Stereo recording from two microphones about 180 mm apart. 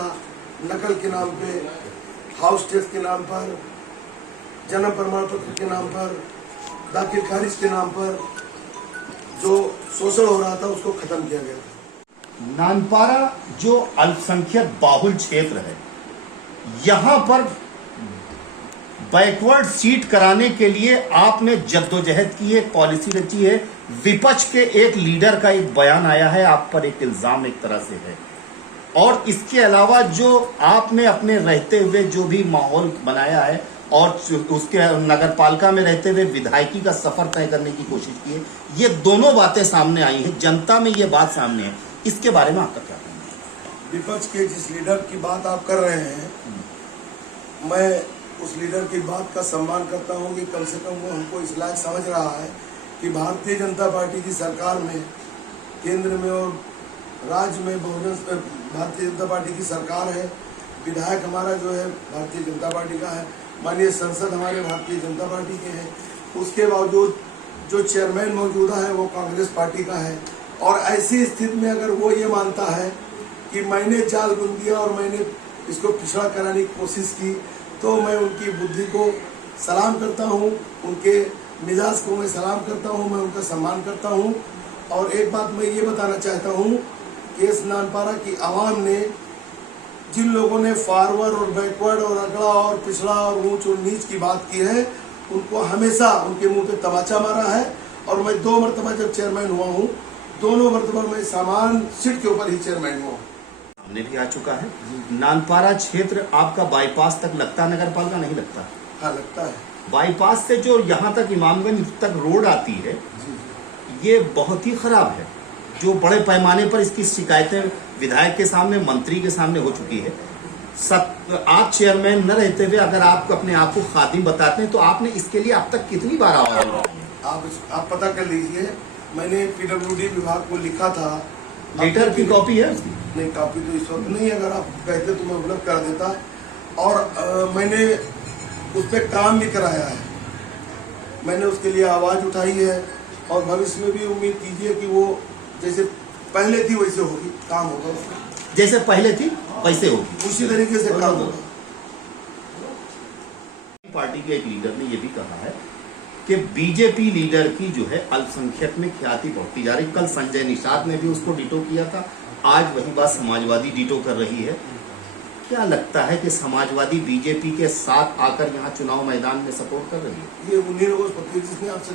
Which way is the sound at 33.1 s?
85° left.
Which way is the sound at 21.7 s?
90° left.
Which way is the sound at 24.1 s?
80° left.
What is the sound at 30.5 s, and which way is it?
A man's voice, 90° left.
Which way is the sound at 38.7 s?
70° left (ahead or behind).